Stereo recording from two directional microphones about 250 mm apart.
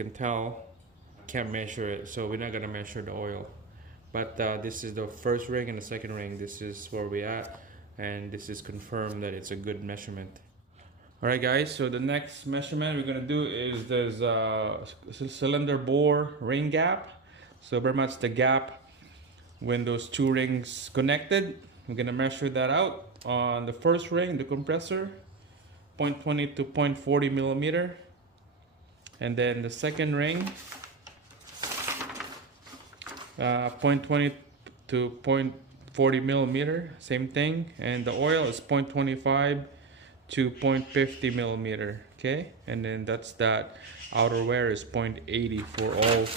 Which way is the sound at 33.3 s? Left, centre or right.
Right.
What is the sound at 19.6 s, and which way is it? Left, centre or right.
Speech, right.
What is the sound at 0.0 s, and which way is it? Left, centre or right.
Speech, right.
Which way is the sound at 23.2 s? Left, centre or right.
Right.